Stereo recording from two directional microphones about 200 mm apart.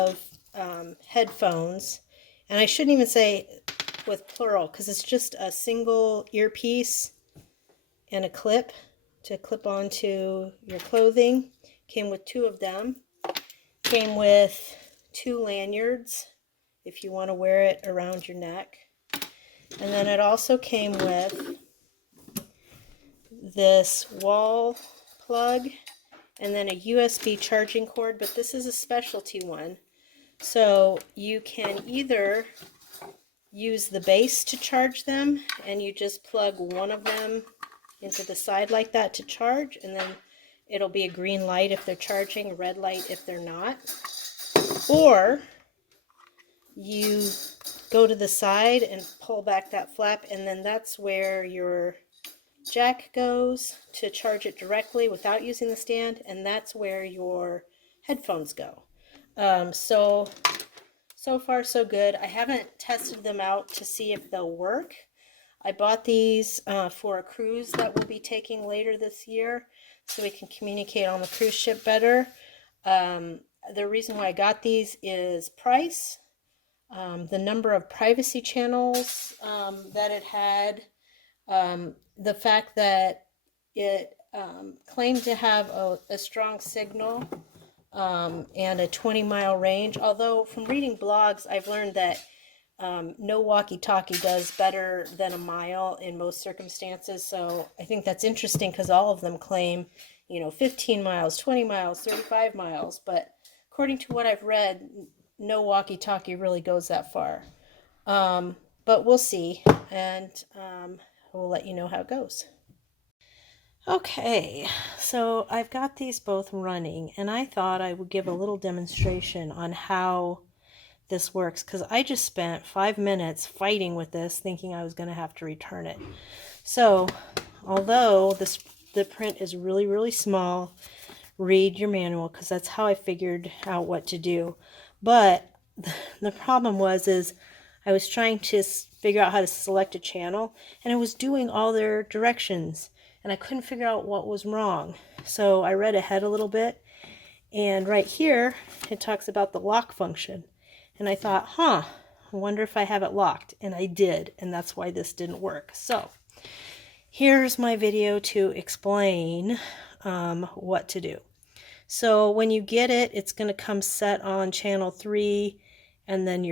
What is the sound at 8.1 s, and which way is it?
A woman's voice, 45° left (ahead or behind).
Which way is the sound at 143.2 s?
5° right (ahead or behind).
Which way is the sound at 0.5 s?
50° left (ahead or behind).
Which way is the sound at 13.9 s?
35° left (ahead or behind).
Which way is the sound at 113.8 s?
Centre (ahead or behind).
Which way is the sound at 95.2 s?
40° left (ahead or behind).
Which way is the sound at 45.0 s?
45° left (ahead or behind).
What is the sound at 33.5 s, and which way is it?
Speech, 45° left (ahead or behind).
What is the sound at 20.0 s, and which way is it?
A woman's voice, 40° left (ahead or behind).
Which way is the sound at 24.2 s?
35° left (ahead or behind).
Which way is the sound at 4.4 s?
45° left (ahead or behind).